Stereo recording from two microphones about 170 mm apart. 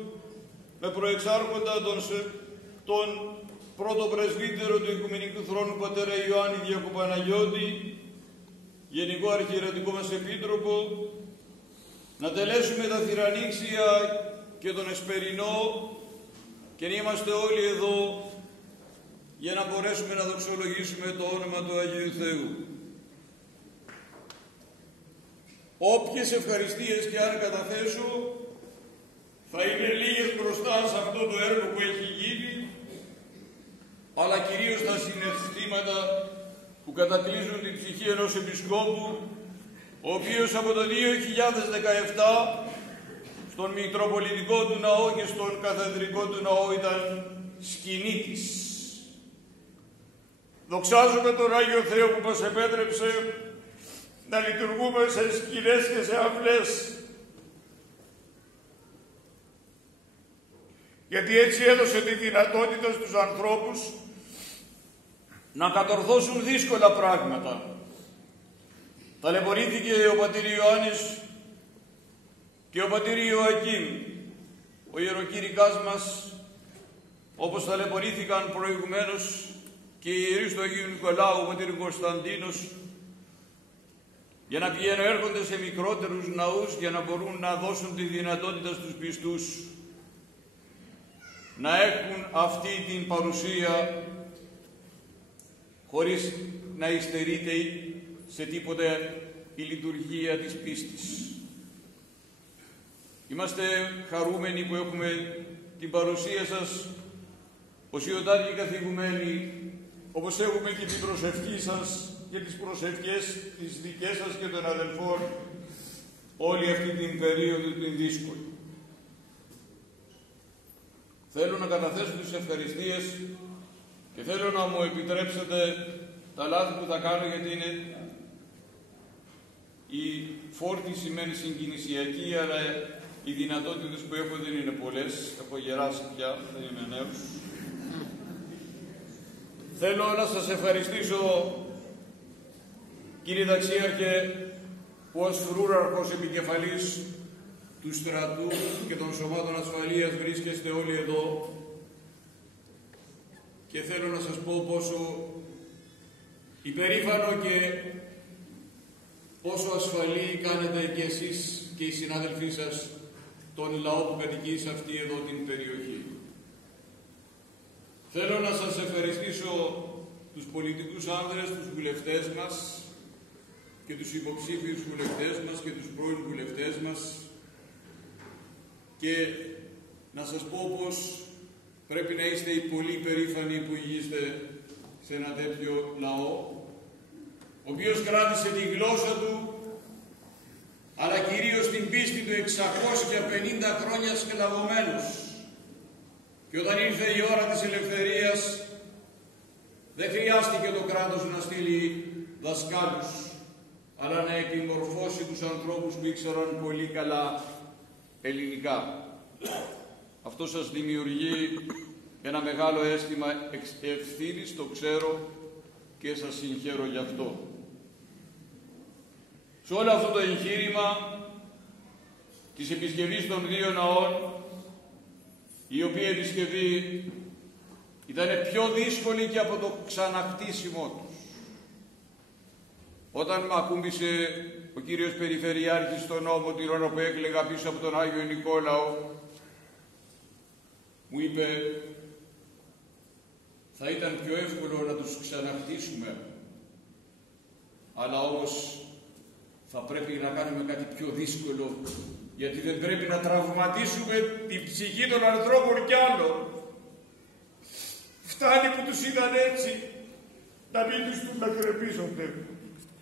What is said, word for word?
με προεξάρχοντα τον, τον πρώτο πρεσβύτερο του Οικουμενικού Θρόνου πατέρα Ιωάννη Διακοπαναγιώτη, Γενικό Αρχιερατικό μας Επίτροπο, να τελέσουμε τα θυρανήξια και τον εσπερινό και να είμαστε όλοι εδώ για να μπορέσουμε να δοξολογήσουμε το όνομα του Αγίου Θεού. Όποιες ευχαριστίες και αν καταθέσω, θα είναι λίγες μπροστά σε αυτό το έργο που έχει γίνει, αλλά κυρίως τα συναισθήματα που κατακλείζουν την ψυχή ενός επισκόπου, ο οποίος από το δύο χιλιάδες δεκαεπτά στον Μητροπολιτικό του Ναό και στον Καθεδρικό του Ναό ήταν σκηνήτης. Δοξάζουμε τον Άγιο Θεό που μας επέτρεψε να λειτουργούμε σε σκηνές και σε αυλές, γιατί έτσι έδωσε τη δυνατότητα στους ανθρώπους να κατορθώσουν δύσκολα πράγματα. Ταλαιπωρήθηκε ο πατήρ Ιωάννης και ο πατήρ Ιωακήμ, ο ιεροκήρυκάς μας, όπως ταλαιπωρήθηκαν προηγουμένως και οι ιερείς του Αγίου Νικολάου, ο πατήρ Κωνσταντίνος, για να πηγαίνουν έρχονται σε μικρότερους ναούς για να μπορούν να δώσουν τη δυνατότητα στους πιστούς να έχουν αυτή την παρουσία χωρίς να υστερείται σε τίποτε η λειτουργία της πίστης. Είμαστε χαρούμενοι που έχουμε την παρουσία σας ως ιοντάτικοι καθηγουμένοι, όπως έχουμε και την προσευχή σας και τις προσευχές τις δικές σας και των αδελφών όλη αυτή την περίοδο την δύσκολη. Θέλω να καταθέσω τις ευχαριστίες και θέλω να μου επιτρέψετε τα λάθη που θα κάνω, γιατί είναι η φόρτιση μεν συγκινησιακή, αλλά οι δυνατότητες που έχω δεν είναι πολλές. Έχω γεράσει πια, δεν είμαι νέος. Θέλω να σας ευχαριστήσω, κύριε Ταξίαρχε, που ως φρούραρχος επικεφαλής του στρατού και των σωμάτων ασφαλείας βρίσκεστε όλοι εδώ, και θέλω να σας πω πόσο υπερήφανο και πόσο ασφαλή κάνετε και εσείς και οι συνάδελφοί σας τον λαό που κατοικεί σε αυτή εδώ την περιοχή. Θέλω να σας ευχαριστήσω τους πολιτικούς άνδρες, τους βουλευτές μας και τους υποψήφιους βουλευτές μας και τους πρώην βουλευτές μας, και να σας πω πως πρέπει να είστε οι πολύ περήφανοι που υγείστε σε ένα τέτοιο λαό, ο οποίος κράτησε τη γλώσσα του, αλλά κυρίως την πίστη του εξακόσια πενήντα χρόνια σκλαβωμένους. Και όταν ήρθε η ώρα της ελευθερίας, δεν χρειάστηκε το κράτος να στείλει δασκάλους, αλλά να επιμορφώσει τους ανθρώπους που ήξεραν πολύ καλά ελληνικά. Αυτό σας δημιουργεί ένα μεγάλο αίσθημα ευθύνης, το ξέρω, και σας συγχαίρω γι' αυτό. Σε όλο αυτό το εγχείρημα της επισκευής των δύο ναών, η οποία επισκευή ήταν πιο δύσκολη και από το ξαναχτίσιμό τους. Όταν με ακούμπησε ο κύριος Περιφερειάρχης στον νόμο την ώρα που έκλαιγα πίσω από τον Άγιο Νικόλαο, μου είπε, θα ήταν πιο εύκολο να τους ξαναχτίσουμε, αλλά όμως θα πρέπει να κάνουμε κάτι πιο δύσκολο, γιατί δεν πρέπει να τραυματίσουμε την ψυχή των ανθρώπων κι άλλων. Φτάνει που τους είδαν έτσι, να μην τους του να κρεπίζονται.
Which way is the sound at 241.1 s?
60° right (ahead or behind).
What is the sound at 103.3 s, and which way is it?
A man's voice, centre (ahead or behind).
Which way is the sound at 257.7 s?
70° right (ahead or behind).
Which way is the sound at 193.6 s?
65° right (ahead or behind).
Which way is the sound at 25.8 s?
65° right (ahead or behind).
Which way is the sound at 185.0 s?
55° right (ahead or behind).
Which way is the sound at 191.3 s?
60° right (ahead or behind).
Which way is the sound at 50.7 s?
Centre (ahead or behind).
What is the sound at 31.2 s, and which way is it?
A man's voice, 50° right (ahead or behind).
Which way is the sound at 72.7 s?
Centre (ahead or behind).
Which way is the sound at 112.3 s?
25° right (ahead or behind).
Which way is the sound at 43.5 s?
5° right (ahead or behind).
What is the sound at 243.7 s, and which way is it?
A man's voice, 65° right (ahead or behind).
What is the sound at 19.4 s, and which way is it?
A man's voice, 45° right (ahead or behind).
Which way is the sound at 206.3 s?
15° right (ahead or behind).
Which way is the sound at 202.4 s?
70° right (ahead or behind).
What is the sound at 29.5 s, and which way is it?
A man's voice, 35° right (ahead or behind).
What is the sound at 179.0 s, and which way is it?
A man's voice, 60° right (ahead or behind).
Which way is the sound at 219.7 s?
Centre (ahead or behind).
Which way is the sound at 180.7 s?
55° right (ahead or behind).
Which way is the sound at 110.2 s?
30° right (ahead or behind).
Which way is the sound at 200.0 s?
65° right (ahead or behind).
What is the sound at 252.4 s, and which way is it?
A man's voice, 70° right (ahead or behind).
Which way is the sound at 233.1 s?
Centre (ahead or behind).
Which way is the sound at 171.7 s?
50° right (ahead or behind).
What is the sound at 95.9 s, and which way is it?
A man's voice, centre (ahead or behind).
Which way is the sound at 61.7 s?
5° right (ahead or behind).